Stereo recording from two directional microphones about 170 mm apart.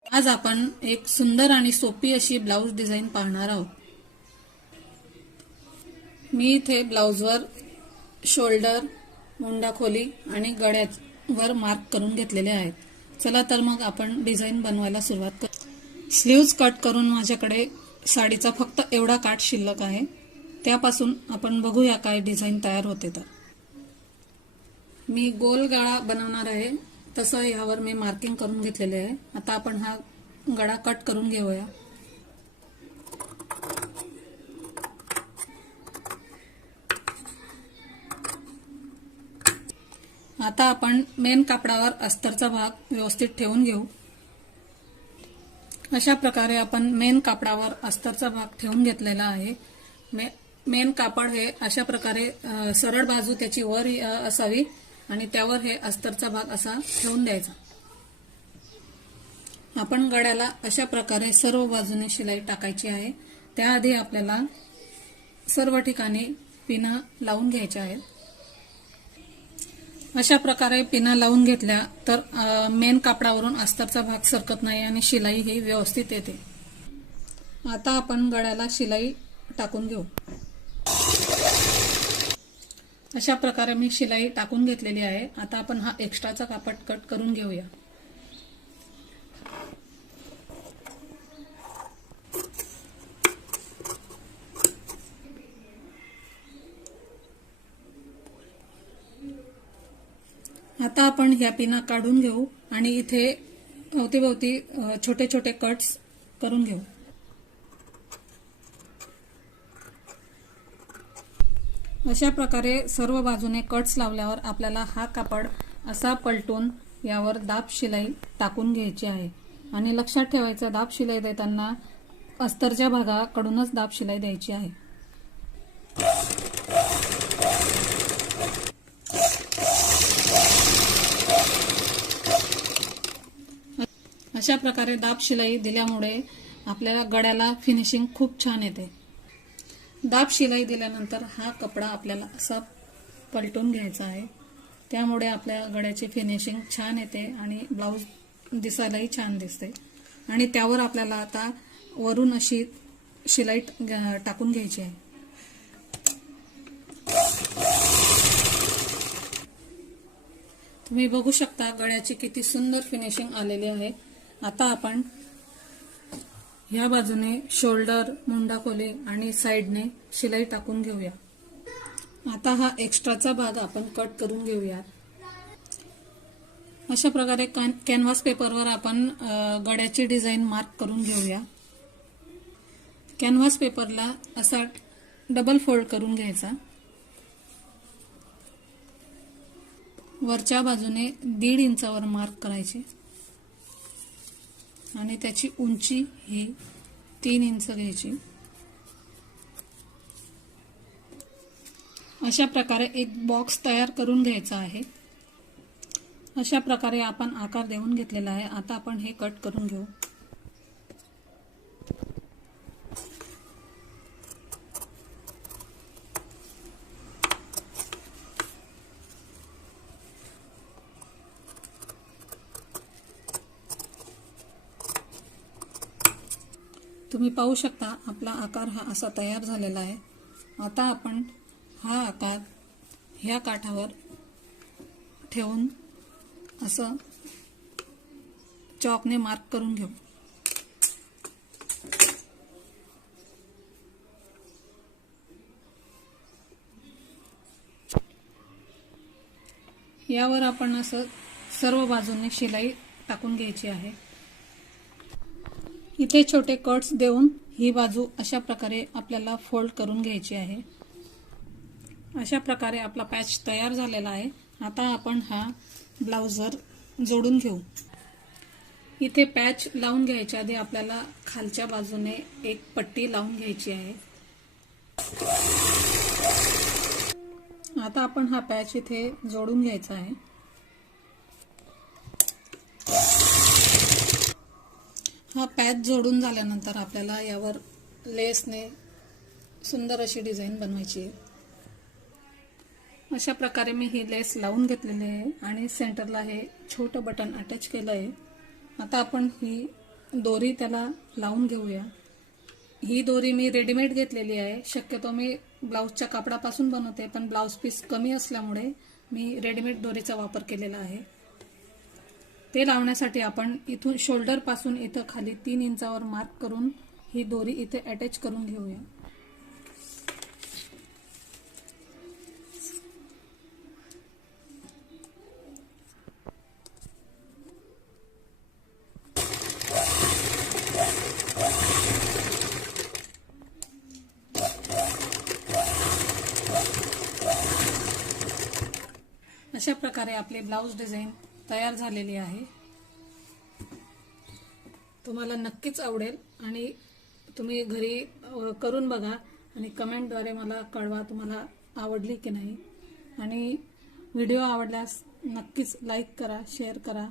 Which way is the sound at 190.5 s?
45° right (ahead or behind).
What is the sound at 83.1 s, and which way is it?
Speech, 50° right (ahead or behind).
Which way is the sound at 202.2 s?
45° right (ahead or behind).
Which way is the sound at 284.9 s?
45° right (ahead or behind).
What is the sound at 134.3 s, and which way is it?
Speech, 40° right (ahead or behind).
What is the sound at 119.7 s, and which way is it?
Speech, 30° right (ahead or behind).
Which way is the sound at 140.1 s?
50° right (ahead or behind).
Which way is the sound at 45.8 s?
65° right (ahead or behind).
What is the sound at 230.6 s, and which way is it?
Speech, 50° right (ahead or behind).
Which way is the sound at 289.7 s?
55° right (ahead or behind).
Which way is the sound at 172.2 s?
45° right (ahead or behind).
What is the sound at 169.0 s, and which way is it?
Speech, 60° right (ahead or behind).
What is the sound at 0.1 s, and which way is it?
Speech, 50° right (ahead or behind).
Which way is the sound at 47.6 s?
60° right (ahead or behind).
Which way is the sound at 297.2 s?
25° right (ahead or behind).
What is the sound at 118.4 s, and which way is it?
Speech, 25° right (ahead or behind).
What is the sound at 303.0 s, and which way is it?
A woman's voice, 65° right (ahead or behind).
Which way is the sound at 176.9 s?
45° right (ahead or behind).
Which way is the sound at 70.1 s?
60° right (ahead or behind).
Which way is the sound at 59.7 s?
50° right (ahead or behind).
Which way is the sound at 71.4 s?
60° right (ahead or behind).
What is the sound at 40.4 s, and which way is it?
Speech, 50° right (ahead or behind).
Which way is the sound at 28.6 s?
50° right (ahead or behind).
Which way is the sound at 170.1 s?
90° right.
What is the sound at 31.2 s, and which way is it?
Speech, 55° right (ahead or behind).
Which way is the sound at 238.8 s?
45° right (ahead or behind).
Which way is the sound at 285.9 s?
50° right (ahead or behind).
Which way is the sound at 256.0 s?
35° right (ahead or behind).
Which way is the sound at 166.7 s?
70° right (ahead or behind).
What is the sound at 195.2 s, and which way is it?
A woman's voice, 50° right (ahead or behind).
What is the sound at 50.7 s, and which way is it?
A woman's voice, 70° right (ahead or behind).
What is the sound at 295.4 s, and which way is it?
Speech, 55° right (ahead or behind).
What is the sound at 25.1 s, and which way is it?
Speech, 50° right (ahead or behind).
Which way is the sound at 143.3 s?
45° right (ahead or behind).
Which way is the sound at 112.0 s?
35° right (ahead or behind).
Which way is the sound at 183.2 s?
45° right (ahead or behind).